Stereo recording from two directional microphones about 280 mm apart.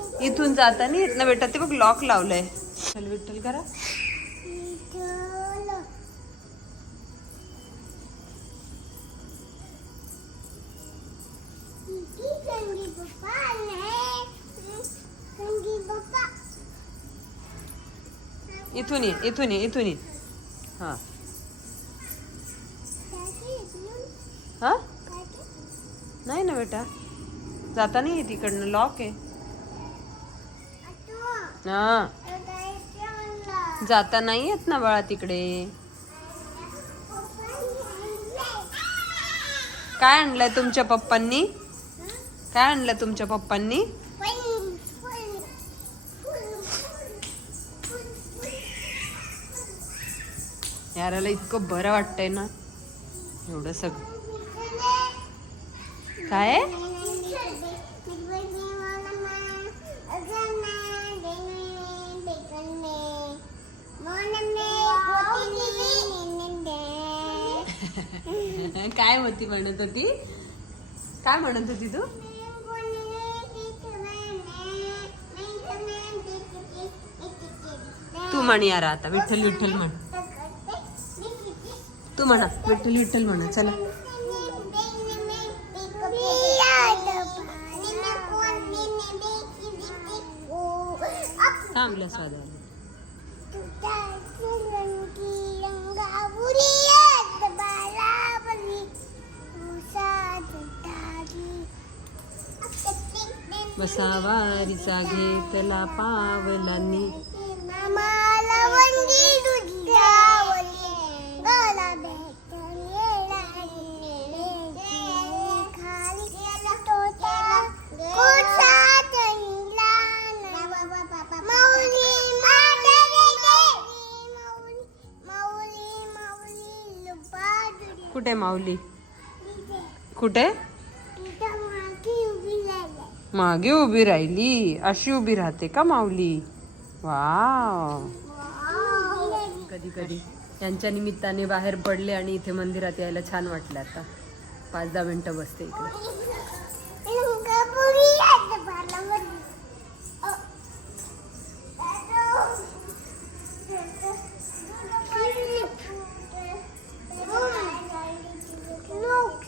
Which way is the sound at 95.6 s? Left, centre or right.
Centre.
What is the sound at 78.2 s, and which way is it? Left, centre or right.
A woman's voice, centre.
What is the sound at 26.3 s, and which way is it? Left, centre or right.
Cricket, centre.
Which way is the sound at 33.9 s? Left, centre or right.
Centre.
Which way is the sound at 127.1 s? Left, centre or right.
Centre.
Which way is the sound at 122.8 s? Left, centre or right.
Right.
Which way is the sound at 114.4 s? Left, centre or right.
Centre.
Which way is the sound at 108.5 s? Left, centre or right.
Centre.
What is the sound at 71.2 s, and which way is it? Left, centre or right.
A woman's voice, centre.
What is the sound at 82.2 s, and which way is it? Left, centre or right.
A woman's voice, centre.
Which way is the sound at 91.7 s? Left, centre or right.
Centre.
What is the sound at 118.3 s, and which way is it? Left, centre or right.
Child singing, centre.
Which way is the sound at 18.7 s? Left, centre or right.
Centre.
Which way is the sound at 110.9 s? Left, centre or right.
Right.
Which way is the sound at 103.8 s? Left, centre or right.
Centre.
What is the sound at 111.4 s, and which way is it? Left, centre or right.
Child singing, centre.